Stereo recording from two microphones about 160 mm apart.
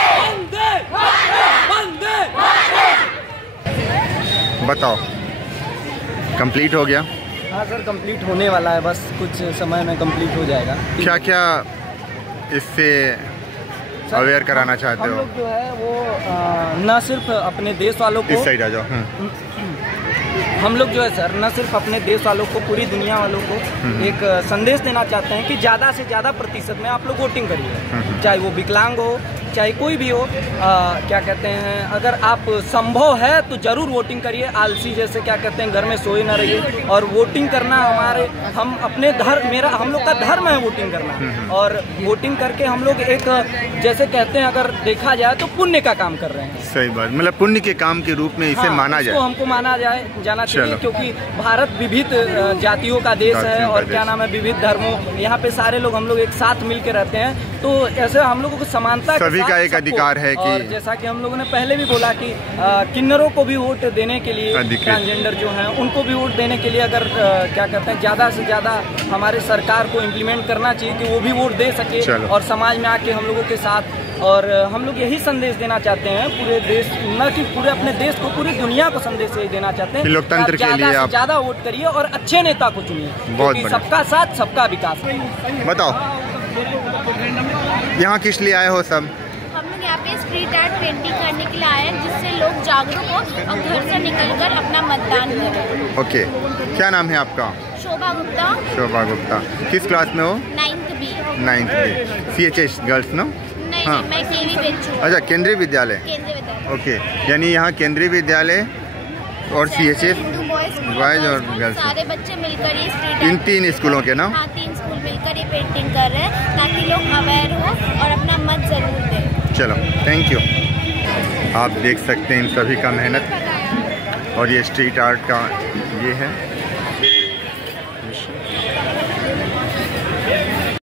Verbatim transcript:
बताओ, कंप्लीट हो गया? हाँ सर, कंप्लीट होने वाला है, बस कुछ समय में कंप्लीट हो जाएगा। क्या क्या इससे अवेयर कराना चाहते हो? हम लोग जो है वो न सिर्फ अपने देश वालों को, इस साइड आ जाओ, हम लोग जो है सर न सिर्फ अपने देश वालों को, पूरी दुनिया वालों को एक संदेश देना चाहते हैं कि ज़्यादा से ज़्यादा प्रतिशत में आप लोग वोटिंग करिए, चाहे वो विकलांग हो, चाहे कोई भी हो। आ, क्या कहते हैं, अगर आप संभव है तो ज़रूर वोटिंग करिए। आलसी जैसे क्या कहते हैं घर में सोए ना रहिए, और वोटिंग करना हमारे हम अपने धर्म मेरा हम लोग का धर्म है वोटिंग करना, और वोटिंग करके हम लोग एक जैसे कहते हैं अगर देखा जाए तो पुण्य का काम कर रहे हैं। सही बात, मतलब पुण्य के काम के रूप में इसे हाँ, माना जाए, हमको माना जाए जाना चाहिए, क्योंकि भारत विविध जातियों का देश है और क्या नाम है विविध धर्मों, यहाँ पे सारे लोग हम लोग एक साथ मिल के रहते हैं, तो ऐसे हम लोगों को समानता सभी का एक अधिकार है कि जैसा कि हम लोगों ने पहले भी बोला कि किन्नरों को भी वोट देने के लिए, ट्रांसजेंडर जो हैं उनको भी वोट देने के लिए अगर आ, क्या कहते हैं ज़्यादा से ज़्यादा हमारे सरकार को इम्प्लीमेंट करना चाहिए कि वो भी वोट दे सके और समाज में आके हम लोगों के साथ। और हम लोग यही संदेश देना चाहते हैं पूरे देश, न कि पूरे अपने देश को, पूरी दुनिया को संदेश यही देना चाहते हैं, लोकतंत्र के लिए आप ज़्यादा वोट करिए और अच्छे नेता को चुनिए, क्योंकि सबका साथ सबका विकास। बताओ, यहाँ किस लिए आए हो सब? हम लोग यहाँ पे स्ट्रीट आर्ट पेंटिंग करने के लिए आए हैं, जिससे लोग जागरूक हो और घर से निकलकर अपना मतदान करें। ओके, क्या नाम है आपका? शोभा गुप्ता। शोभा गुप्ता, किस क्लास में हो? Ninth B. Ninth B, C H S girls ना? नहीं, हाँ। मैं केवी बेच हूँ। अच्छा, केंद्रीय विद्यालय। केंद्रीय विद्यालय। ओके, यानी यहाँ केंद्रीय विद्यालय और सी एच एस बॉयज और गर्ल्स सारे बच्चे मिलकर ये स्ट्रीट इन तीन स्कूलों के ना? हाँ, तीन स्कूल मिलकर ये पेंटिंग कर रहे हैं ताकि लोग अवेयर हो और अपना मत जरूर दें। चलो, थैंक यू। आप देख सकते हैं इन सभी का मेहनत, और ये स्ट्रीट आर्ट का ये है।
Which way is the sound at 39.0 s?
40° left (ahead or behind).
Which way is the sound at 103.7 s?
35° left (ahead or behind).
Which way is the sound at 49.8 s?
5° left (ahead or behind).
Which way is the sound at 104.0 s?
40° left (ahead or behind).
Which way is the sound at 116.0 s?
45° left (ahead or behind).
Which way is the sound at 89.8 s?
50° left (ahead or behind).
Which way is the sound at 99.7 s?
30° left (ahead or behind).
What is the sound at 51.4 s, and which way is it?
Speech, 35° left (ahead or behind).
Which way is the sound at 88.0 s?
25° left (ahead or behind).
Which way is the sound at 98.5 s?
10° left (ahead or behind).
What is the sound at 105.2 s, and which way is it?
Speech, 25° left (ahead or behind).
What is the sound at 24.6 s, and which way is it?
Speech, 50° left (ahead or behind).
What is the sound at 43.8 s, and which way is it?
Speech, 40° left (ahead or behind).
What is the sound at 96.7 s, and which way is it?
Speech, 25° left (ahead or behind).